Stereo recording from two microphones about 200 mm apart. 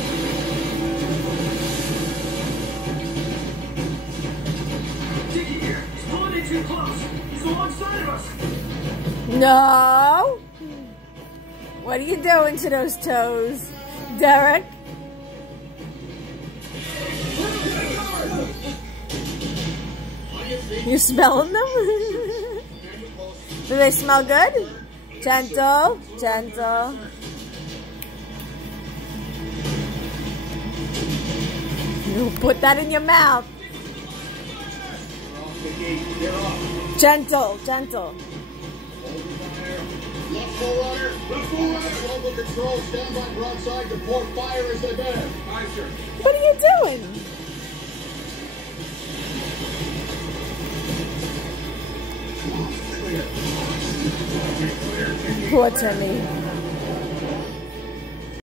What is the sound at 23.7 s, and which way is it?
A woman's voice, 15° left (ahead or behind).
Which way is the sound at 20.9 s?
20° left (ahead or behind).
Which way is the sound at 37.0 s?
30° left (ahead or behind).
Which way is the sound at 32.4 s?
20° left (ahead or behind).